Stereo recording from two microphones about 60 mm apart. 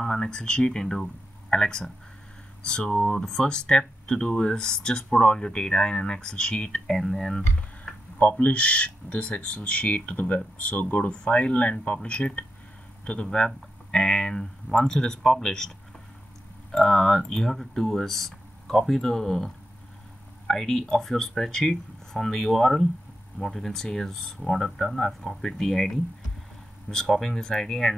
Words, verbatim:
an Excel sheet into Alexa. So the first step to do is just put all your data in an Excel sheet and then publish this Excel sheet to the web. So go to File and publish it to the web, and once it is published, uh, you have to do is copy the I D of your spreadsheet from the U R L. What you can see is what I've done. I've copied the I D. I'm just copying this I D and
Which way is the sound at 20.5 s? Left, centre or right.
Centre.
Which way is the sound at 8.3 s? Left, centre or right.
Left.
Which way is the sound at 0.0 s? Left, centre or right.
Centre.